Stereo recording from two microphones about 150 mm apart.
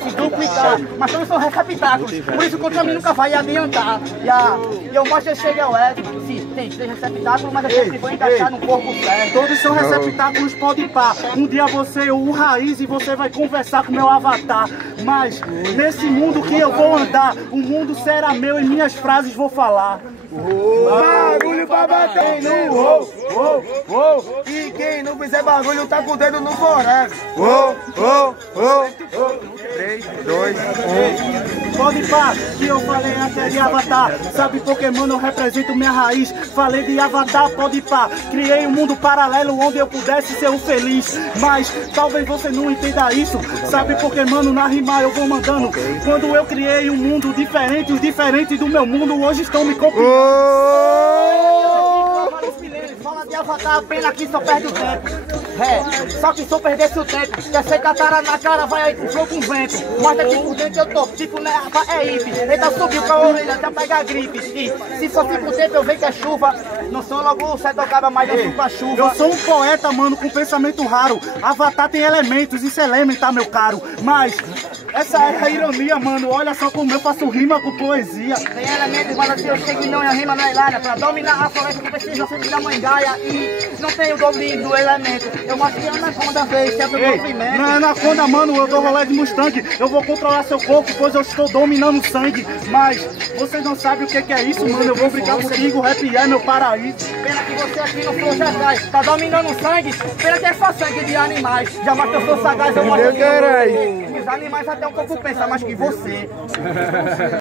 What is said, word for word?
duplicar, mas todos são recapitáculos. Por isso o contra-mim nunca vai adiantar. E, a, e eu mostro que chega ao Edson. Sim, tem três receptáculos, mas eu sempre vou encaixar no corpo certo. Todos são receptáculos, pode pá. Um dia você, o Raiz, e você vai conversar com meu avatar. Mas nesse mundo que eu vou andar, o mundo será meu e minhas frases vou falar. Bagulho pra bater no rolo, oh, oh. E quem não fizer bagulho tá com o dedo no forever. Oh, oh, oh, oh. três, dois, um. Pode pá, que eu falei até de avatar. Sabe por que, mano, eu represento minha raiz. Falei de avatar, pode pá. Criei um mundo paralelo onde eu pudesse ser um feliz. Mas talvez você não entenda isso. Sabe por que, mano, na rima eu vou mandando. Quando eu criei um mundo diferente, os diferentes do meu mundo hoje estão me copiando. Fala de avatar, apenas que só perde o tempo. É, só que se eu perdesse o tempo, quer ser catara na cara, vai aí com flow com vento. Mostra que por dentro eu tô, tipo, né, é hippie. Eita, subiu pra orelha, já pega a gripe. E se fosse por tempo eu vejo que é chuva, não sou logo o certo acaba, mas eu chupa a chuva. Eu sou um poeta, mano, com pensamento raro. Avatar tem elementos, isso é elementar, meu caro. Mas essa é a ironia, mano, olha só como eu faço rima com poesia. Tem elementos, mas assim eu chego e não, a rima não é hilária. Pra dominar a floresta eu preciso sempre da mangaia. E não tem o domínio do elemento. Eu mostro que a anaconda vez, que é do movimento. Não é anaconda, mano, eu dou rolê de Mustang. Eu vou controlar seu corpo, pois eu estou dominando sangue. Mas vocês não sabem o que, que é isso, mano. Eu vou brincar contigo, o rap é meu paraíso. Pena que você aqui no flow já traz. Tá dominando sangue, pena que é só sangue de animais. Já mostra que eu sou sagaz, eu mostro que eu sou. Os animais até um pouco pensam mais que você.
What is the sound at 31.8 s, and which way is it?
Speech, 15° left (ahead or behind).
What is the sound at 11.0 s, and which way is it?
Speech, 15° left (ahead or behind).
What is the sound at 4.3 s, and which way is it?
Speech, 20° right (ahead or behind).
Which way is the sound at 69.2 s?
35° left (ahead or behind).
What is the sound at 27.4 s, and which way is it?
Speech, 20° left (ahead or behind).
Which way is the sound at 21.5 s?
80° left.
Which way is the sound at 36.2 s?
20° left (ahead or behind).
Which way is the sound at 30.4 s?
30° left (ahead or behind).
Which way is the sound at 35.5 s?
35° left (ahead or behind).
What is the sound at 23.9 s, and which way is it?
Speech, 35° left (ahead or behind).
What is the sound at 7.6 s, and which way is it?
Speech, 25° left (ahead or behind).